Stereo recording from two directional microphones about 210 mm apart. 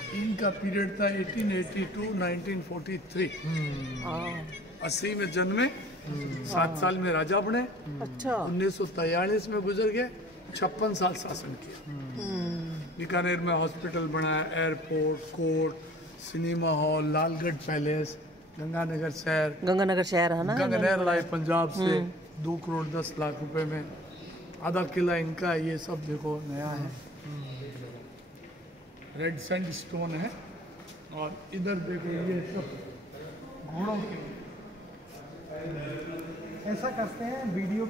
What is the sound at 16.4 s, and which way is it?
A man's voice, 55° left (ahead or behind).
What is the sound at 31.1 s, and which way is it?
A man's voice, 50° right (ahead or behind).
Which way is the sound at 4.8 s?
55° left (ahead or behind).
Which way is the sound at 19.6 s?
20° right (ahead or behind).